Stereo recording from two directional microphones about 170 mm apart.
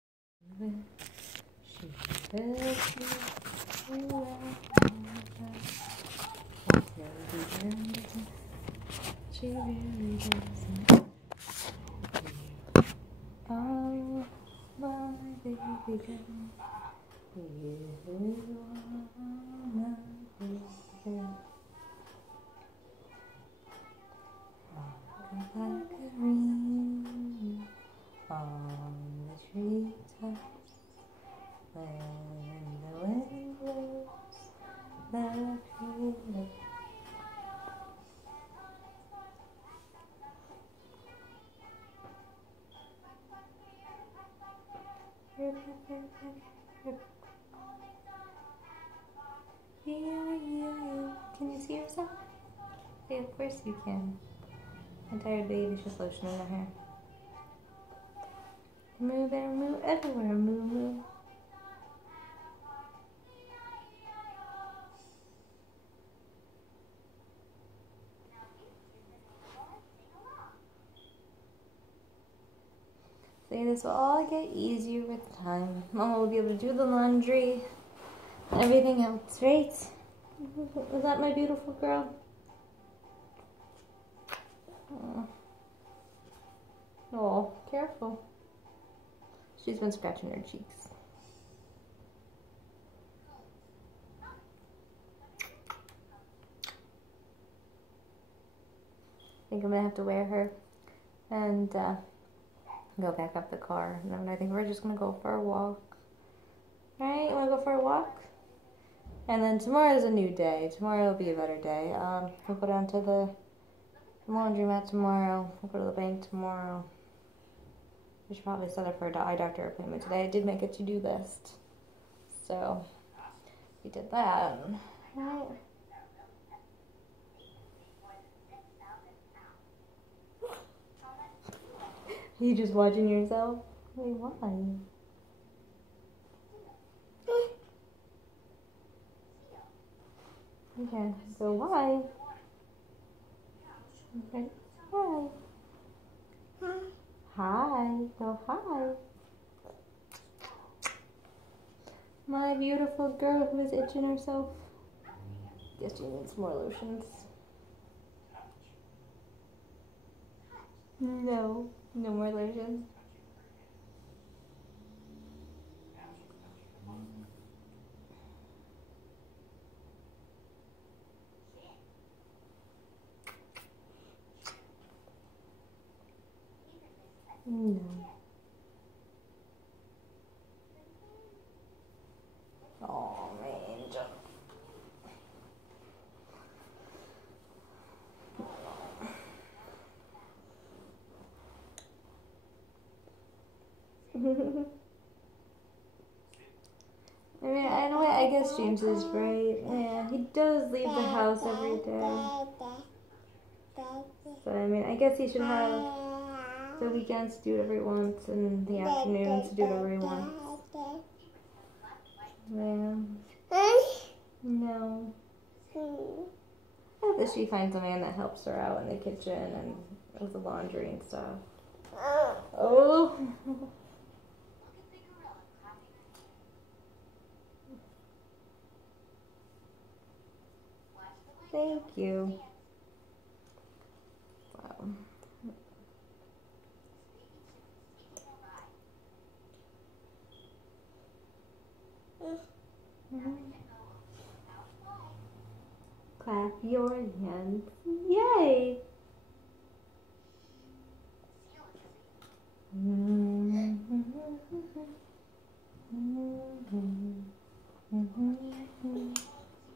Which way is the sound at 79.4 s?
15° right (ahead or behind).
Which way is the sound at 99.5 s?
25° right (ahead or behind).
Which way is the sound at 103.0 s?
20° right (ahead or behind).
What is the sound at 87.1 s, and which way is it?
A woman's voice, 15° right (ahead or behind).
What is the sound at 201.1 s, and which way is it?
Speech, 15° right (ahead or behind).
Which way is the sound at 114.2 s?
15° right (ahead or behind).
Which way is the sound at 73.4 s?
20° right (ahead or behind).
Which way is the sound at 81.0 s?
20° right (ahead or behind).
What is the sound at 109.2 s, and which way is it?
A woman's voice, 20° right (ahead or behind).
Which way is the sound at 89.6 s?
25° right (ahead or behind).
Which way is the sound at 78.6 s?
30° right (ahead or behind).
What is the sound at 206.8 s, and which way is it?
Speech, 15° right (ahead or behind).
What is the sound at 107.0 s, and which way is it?
A woman's voice, 20° right (ahead or behind).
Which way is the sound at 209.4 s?
5° right (ahead or behind).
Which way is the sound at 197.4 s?
20° right (ahead or behind).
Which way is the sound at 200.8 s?
Centre (ahead or behind).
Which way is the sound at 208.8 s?
5° right (ahead or behind).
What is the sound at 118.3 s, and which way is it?
Speech, 25° right (ahead or behind).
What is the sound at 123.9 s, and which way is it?
Speech, 20° right (ahead or behind).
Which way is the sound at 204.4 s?
10° right (ahead or behind).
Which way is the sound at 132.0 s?
20° right (ahead or behind).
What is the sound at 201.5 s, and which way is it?
Child singing, 5° right (ahead or behind).